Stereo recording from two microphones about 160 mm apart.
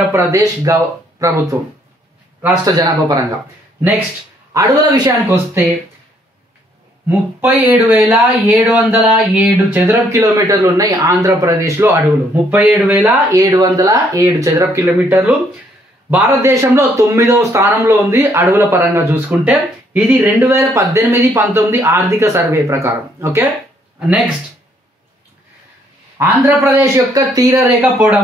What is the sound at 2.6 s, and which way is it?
A man's voice, 25° right (ahead or behind).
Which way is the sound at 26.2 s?
15° right (ahead or behind).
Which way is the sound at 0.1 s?
20° right (ahead or behind).